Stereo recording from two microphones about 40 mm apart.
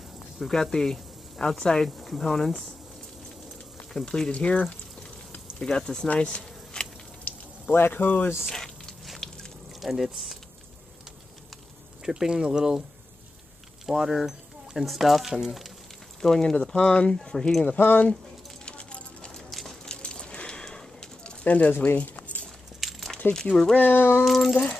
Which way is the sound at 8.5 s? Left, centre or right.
Centre.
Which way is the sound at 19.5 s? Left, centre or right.
Centre.